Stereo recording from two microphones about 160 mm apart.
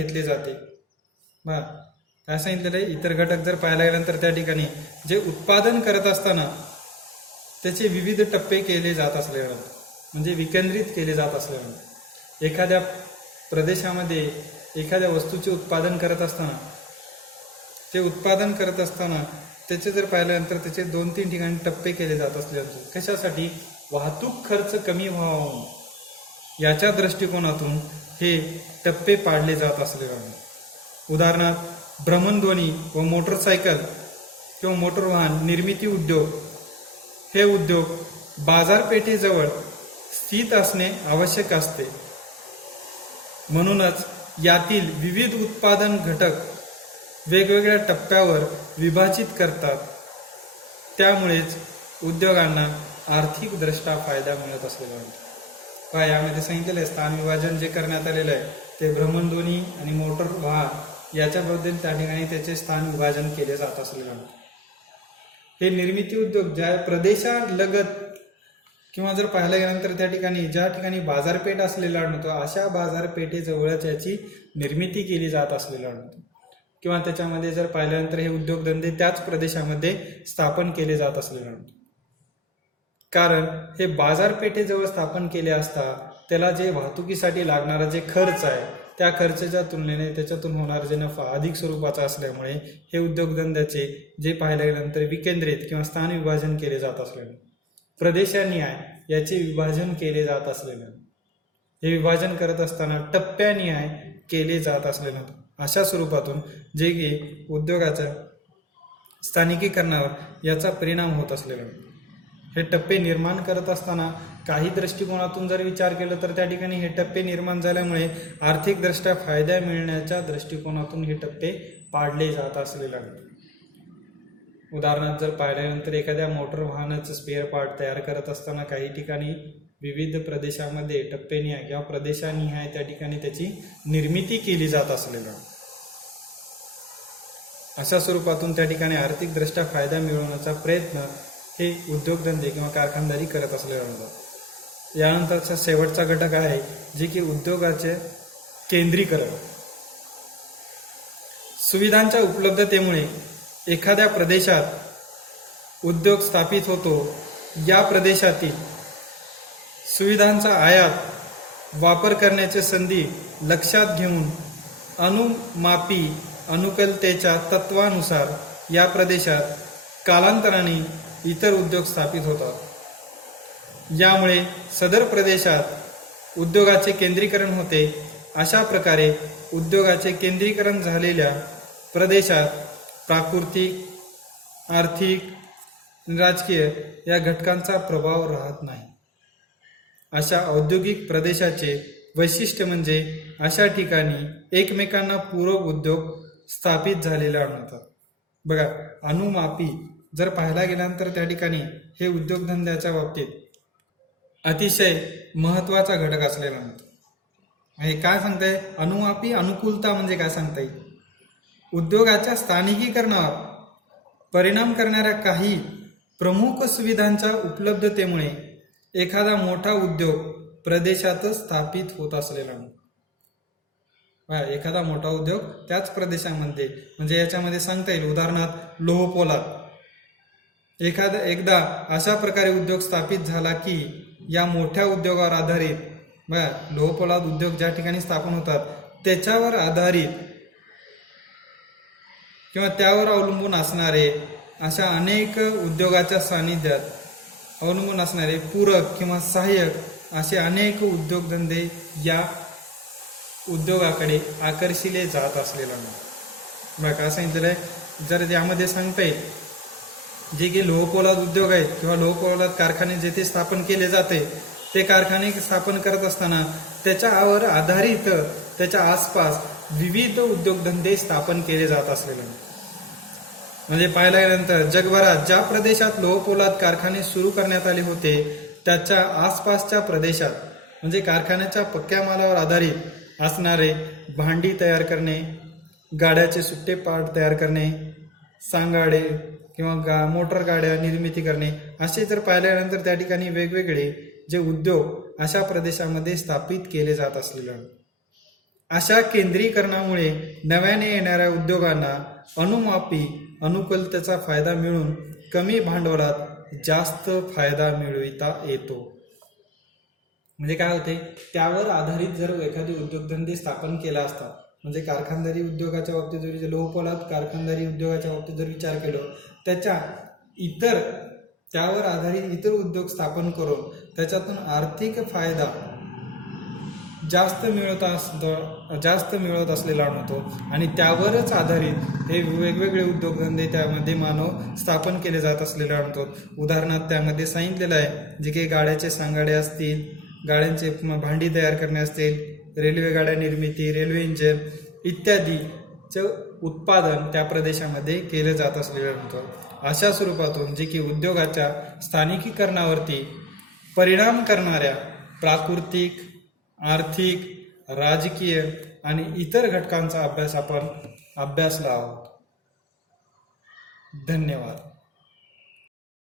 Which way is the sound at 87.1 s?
70° right (ahead or behind).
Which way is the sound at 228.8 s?
90° right.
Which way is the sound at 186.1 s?
80° right.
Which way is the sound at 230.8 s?
90° right.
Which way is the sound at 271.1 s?
80° right.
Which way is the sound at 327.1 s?
70° right (ahead or behind).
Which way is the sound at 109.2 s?
80° right.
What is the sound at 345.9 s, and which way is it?
A man's voice, 70° right (ahead or behind).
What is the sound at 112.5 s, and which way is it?
Speech, 80° right.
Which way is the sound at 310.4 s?
75° right (ahead or behind).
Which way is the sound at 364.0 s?
70° right (ahead or behind).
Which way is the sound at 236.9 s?
90° right.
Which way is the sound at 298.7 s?
80° right.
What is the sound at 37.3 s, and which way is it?
Speech, 75° right (ahead or behind).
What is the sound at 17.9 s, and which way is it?
Speech, 80° right.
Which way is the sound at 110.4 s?
75° right (ahead or behind).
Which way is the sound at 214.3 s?
90° right.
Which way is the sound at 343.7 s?
75° right (ahead or behind).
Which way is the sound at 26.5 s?
80° right.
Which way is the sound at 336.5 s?
80° right.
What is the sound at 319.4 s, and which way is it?
Speech, 90° right.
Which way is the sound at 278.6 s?
80° right.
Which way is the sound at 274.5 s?
80° right.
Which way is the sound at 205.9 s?
90° right.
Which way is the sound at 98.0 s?
70° right (ahead or behind).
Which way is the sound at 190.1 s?
75° right (ahead or behind).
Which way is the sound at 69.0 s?
85° right.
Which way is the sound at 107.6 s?
85° right.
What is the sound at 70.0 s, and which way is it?
Speech, 75° right (ahead or behind).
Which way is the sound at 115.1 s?
65° right (ahead or behind).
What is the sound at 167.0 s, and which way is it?
A man's voice, 75° right (ahead or behind).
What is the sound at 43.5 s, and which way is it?
Speech, 80° right.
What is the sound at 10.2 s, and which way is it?
Speech, 70° right (ahead or behind).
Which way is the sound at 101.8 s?
65° right (ahead or behind).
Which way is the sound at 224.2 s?
90° right.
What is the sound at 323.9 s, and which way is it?
A man's voice, 90° right.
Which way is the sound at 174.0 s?
70° right (ahead or behind).